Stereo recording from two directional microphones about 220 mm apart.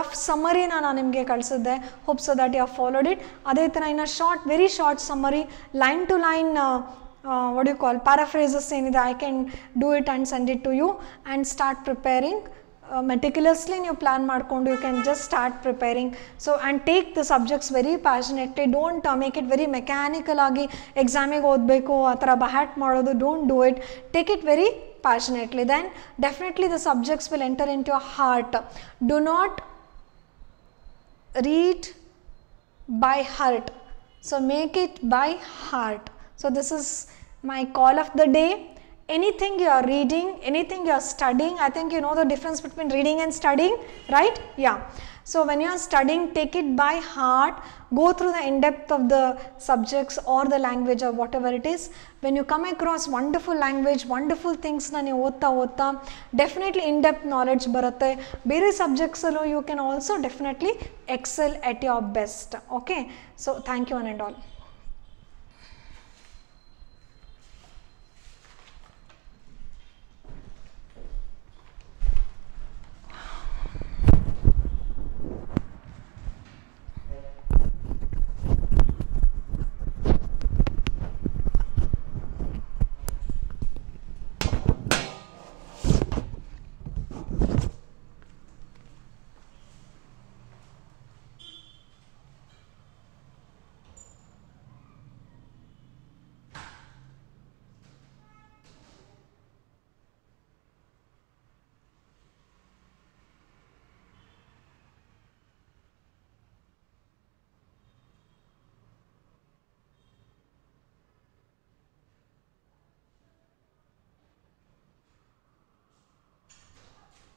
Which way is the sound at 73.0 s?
15° right (ahead or behind).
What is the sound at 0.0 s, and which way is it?
A woman's voice, 15° right (ahead or behind).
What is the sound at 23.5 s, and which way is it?
A woman's voice, 15° right (ahead or behind).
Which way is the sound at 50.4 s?
15° right (ahead or behind).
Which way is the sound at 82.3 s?
25° right (ahead or behind).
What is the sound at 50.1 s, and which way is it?
A woman's voice, 30° right (ahead or behind).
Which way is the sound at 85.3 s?
25° right (ahead or behind).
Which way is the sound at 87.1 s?
25° right (ahead or behind).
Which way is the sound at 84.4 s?
10° right (ahead or behind).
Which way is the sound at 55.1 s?
25° right (ahead or behind).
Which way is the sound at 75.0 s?
25° right (ahead or behind).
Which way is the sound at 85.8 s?
10° right (ahead or behind).